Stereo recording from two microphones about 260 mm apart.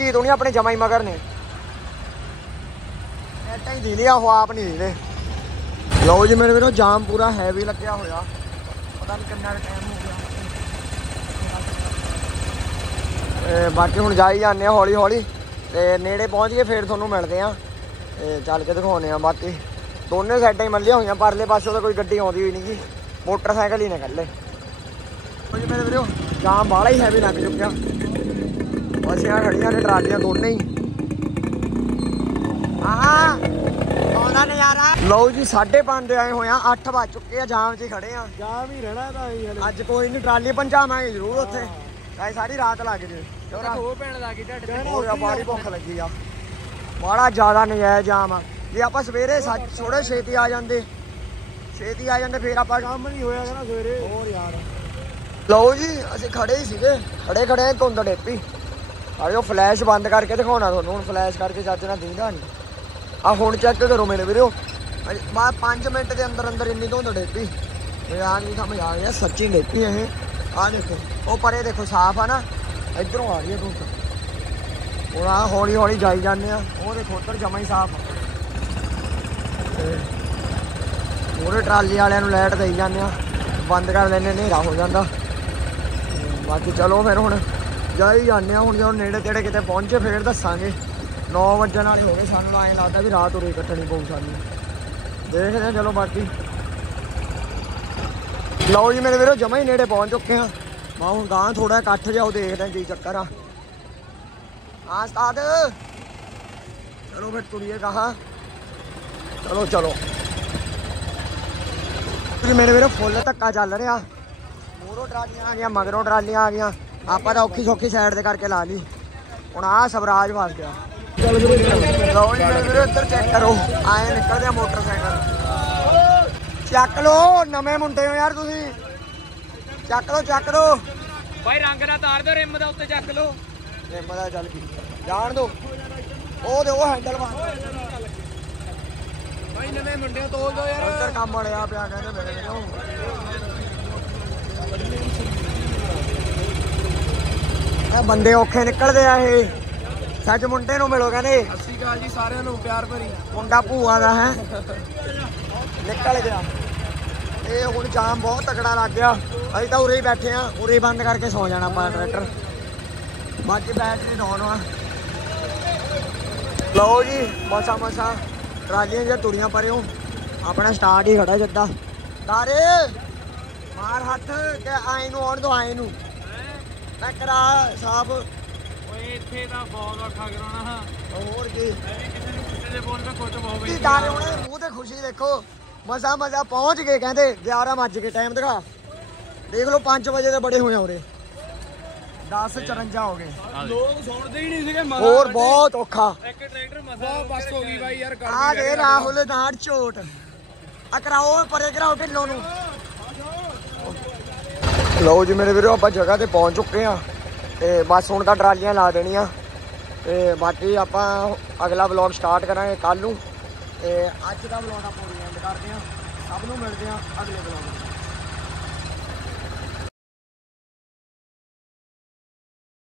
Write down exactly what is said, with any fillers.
दुनिया अपने जमा ही मगर ने ऐटा ही दी लिया हो आप नहीं दे लो जी मेरे वीरो जाम पूरा हैवी लग्या होया पता नहीं कितना टाइम हो गया बाकी हुण जा ही जाने हौली हौली ते नेड़े पहुँच गए फिर तुहानूं मिलदे आ चल के दिखाने आ बाकी दोनों साइडां ही मल्लियां होईयां परले पासों तो कोई गड्डी आउंदी ही नहीं गी मोटरसाइकिल ही ने कल्ले जी मेरे वीरो जाम बाला ही हैवी लग चुकिया बसियां खड़ियां ने ट्रालियां दोनों ही हाँ नज़ारा लो जी साढ़े पाँच दे आए हुए हैं अठ बज चुके हैं जाम च खड़े हैं जाम ही रहना अज कोई नहीं ट्राली पहुंचावांगे जरूर उत्थे चाहे सारी रात लग जाए बड़ी भुख लगी आ बड़ा ज़्यादा नजायज़ जाम आ जे आप सवेरे थोड़े छेती आ जाते छेती आ जाते फिर आप काम नहीं होया ना सवेरे और यार लो जी असीं खड़े ही सीगे खड़े खड़े धुंद डेपी अरे वो फ्लैश बंद करके दिखाना तुहानूं हुण फ्लैश करके चज नाल दिंदा नहीं आ हुण चेक करो मेरे वीरो मैं पाँच मिनट के अंदर अंदर इन्नी धुंद डेपी मजाक नहीं समझ आ गया सच्ची डेपी ये आ देखो वो परे देखो साफ है ना इधरों आ रही है धुंद हुण आ हौली हौली जाई जाने वो देखो उधर जमा ही साफ पूरे ट्राली वालियां नूं लाइट दई जाने बंद कर लेने हनेरा हो जाता बाकी चलो फिर हुण जा ही जाने हुण जो नेड़े तेड़े किते पहुंचे फिर दसांगे नौ वजन वाले हो गए सानू ऐ लगता भी रात उरी कट्टनी पऊ सानू देखते हैं चलो बाकी लो जी मेरे वीरो जमा ही नेड़े पहुंच चुके हैं मैं हूँ गांह थोड़ा कट्ठ जाओ देखते हैं की चक्कर आ हाँ उस्ताद चलो फिर तुरिए कहा चलो चलो मेरे वीरो फुल धक्का चल रहा मूहरों ट्रालियां आ गई मगरों ट्रालियां आ गई आप तो औखी सौखी साइड से करके ला ली हूँ आ स्वराज फस गया लो जी मेरे इधर चेक करो आए निकलते हैं मोटरसाइकिल चक लो नवे मुंडे हो यार तुसीं चक लो चक लो भाई रंग ना तार दो रिम दा उत्ते चक लो रिम दा चल की जान दो ओ दे ओ हैंडल मार भाई नवे मुंडे तोल दो यार उधर काम बड़िया पिया कहंदे मेरे को ए बंदे औखे निकलदे आ ये सच मुंडे नूं मिलो कहंदे सत श्री अकाल जी सारिआं नूं प्यार भरी मुंडा भूआ दा है निकल गया ये हुण जाम बहुत तगड़ा लग गया असीं तां उरे ही बैठे हैं उरे बंद करके सौ जाना अपना ट्रैक्टर बाकी बैटरी डाउन आ लो जी मसा मसा ट्रालियां जो तुरियां परे अपना स्टार्ट ही खड़ा जद्दा तारे मार हथ के आए नूं आउण दो आए नूं मैं करा साफ इत्थे तां बहुत औखा कराउणा होर की तारे हुण मूंह ते खुशी देखो मजा मजा पहुंच गए कहते ग्यारह बज के टाइम दिखा देख लो पांच बजे तो बड़े हुए उरे दस चरंजा हो गए लोग सुनते ही नहीं सीगे और बहुत औखा एक ट्रैक्टर मसा बस हो गई भाई यार आ दे राहुल नाड़ चोट आ कराओ परे कराओ ढिल्लो नूं लो जी मेरे वीरो आप जगह ते पहुंच चुके हैं ते बस हुण तां ट्रालियां ला देनियां ते बाकी आपां अगला व्लॉग स्टार्ट करांगे कल नूं ते अज दा व्लॉग आपां एंड करदे हां सब नूं मिलदे हां अगले व्लॉग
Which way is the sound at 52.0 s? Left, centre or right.
Centre.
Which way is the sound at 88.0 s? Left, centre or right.
Right.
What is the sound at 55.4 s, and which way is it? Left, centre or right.
Speech, centre.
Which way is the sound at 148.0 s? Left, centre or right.
Left.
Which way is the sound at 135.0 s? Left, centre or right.
Centre.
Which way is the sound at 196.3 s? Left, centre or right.
Left.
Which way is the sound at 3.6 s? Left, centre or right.
Centre.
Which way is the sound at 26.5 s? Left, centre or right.
Centre.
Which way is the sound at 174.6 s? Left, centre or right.
Centre.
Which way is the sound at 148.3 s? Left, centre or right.
Centre.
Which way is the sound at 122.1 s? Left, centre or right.
Centre.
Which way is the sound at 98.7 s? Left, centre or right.
Centre.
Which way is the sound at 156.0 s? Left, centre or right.
Centre.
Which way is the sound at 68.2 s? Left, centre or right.
Centre.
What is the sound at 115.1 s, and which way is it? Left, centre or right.
Speech, centre.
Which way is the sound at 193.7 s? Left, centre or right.
Left.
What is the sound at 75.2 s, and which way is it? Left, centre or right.
Speech, centre.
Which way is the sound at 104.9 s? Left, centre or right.
Centre.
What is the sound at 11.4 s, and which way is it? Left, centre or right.
Vehicle, centre.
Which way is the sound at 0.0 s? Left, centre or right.
Centre.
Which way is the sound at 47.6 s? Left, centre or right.
Centre.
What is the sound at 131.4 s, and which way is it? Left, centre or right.
A man's voice, left.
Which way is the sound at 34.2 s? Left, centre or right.
Left.